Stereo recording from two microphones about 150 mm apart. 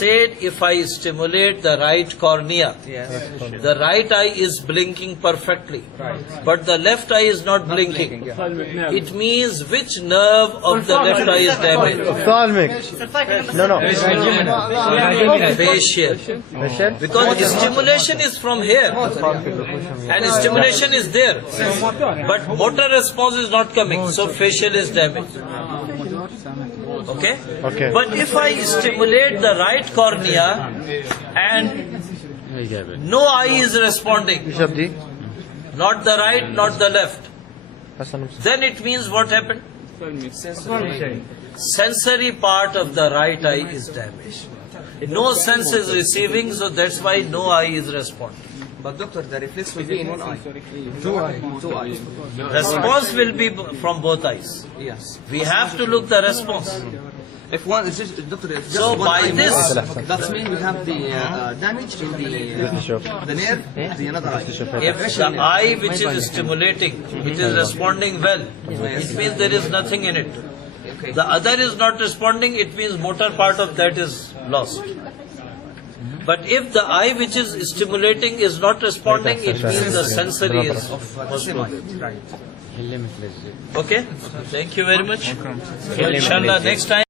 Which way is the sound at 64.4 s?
15° right (ahead or behind).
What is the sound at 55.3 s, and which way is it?
A man's voice, 25° left (ahead or behind).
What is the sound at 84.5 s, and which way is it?
Speech, 45° left (ahead or behind).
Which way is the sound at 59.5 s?
25° right (ahead or behind).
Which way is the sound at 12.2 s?
10° right (ahead or behind).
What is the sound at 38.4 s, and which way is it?
A man's voice, 25° left (ahead or behind).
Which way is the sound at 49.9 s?
35° right (ahead or behind).